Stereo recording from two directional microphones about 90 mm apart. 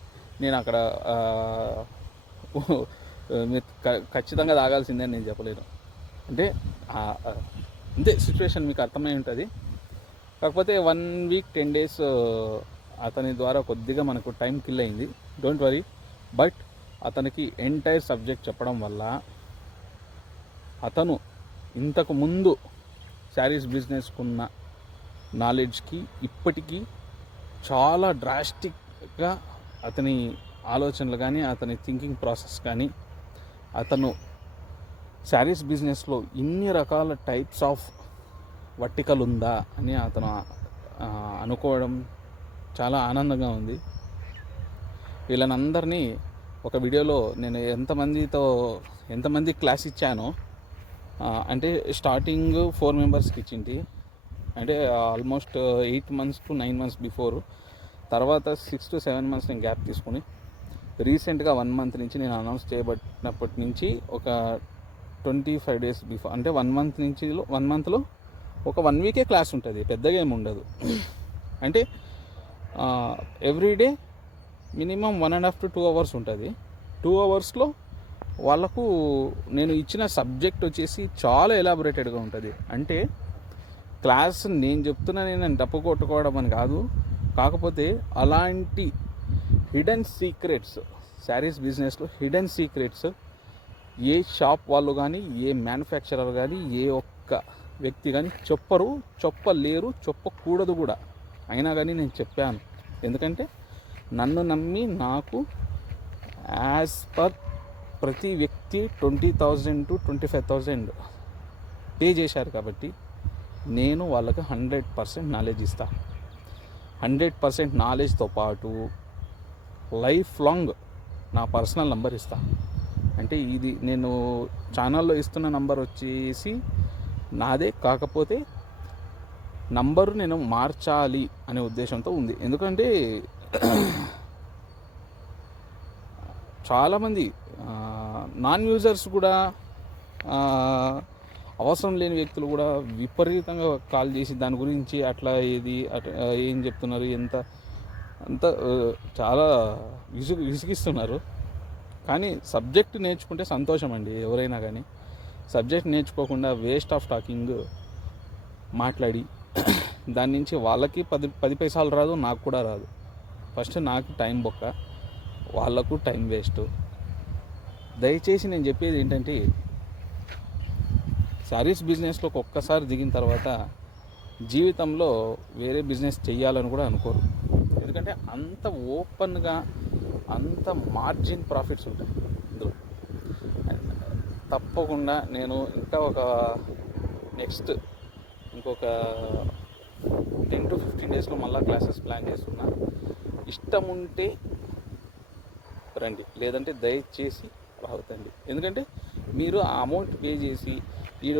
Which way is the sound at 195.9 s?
60° left (ahead or behind).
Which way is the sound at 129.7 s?
45° left (ahead or behind).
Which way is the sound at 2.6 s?
65° left (ahead or behind).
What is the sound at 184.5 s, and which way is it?
Speech, 50° left (ahead or behind).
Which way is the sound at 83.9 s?
45° left (ahead or behind).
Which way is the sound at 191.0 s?
60° left (ahead or behind).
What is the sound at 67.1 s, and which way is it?
Speech, 50° left (ahead or behind).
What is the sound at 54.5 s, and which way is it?
Speech, 70° left (ahead or behind).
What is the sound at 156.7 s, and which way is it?
Speech, 55° left (ahead or behind).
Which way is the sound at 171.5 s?
65° left (ahead or behind).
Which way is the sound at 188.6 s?
85° left.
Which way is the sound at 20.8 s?
55° left (ahead or behind).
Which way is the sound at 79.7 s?
60° left (ahead or behind).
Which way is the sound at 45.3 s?
55° left (ahead or behind).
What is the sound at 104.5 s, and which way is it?
Speech, 60° left (ahead or behind).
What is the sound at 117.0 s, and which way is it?
Speech, 55° left (ahead or behind).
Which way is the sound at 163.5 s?
55° left (ahead or behind).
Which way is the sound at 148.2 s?
50° left (ahead or behind).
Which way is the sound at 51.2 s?
65° left (ahead or behind).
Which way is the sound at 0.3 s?
50° left (ahead or behind).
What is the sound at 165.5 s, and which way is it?
Speech, 55° left (ahead or behind).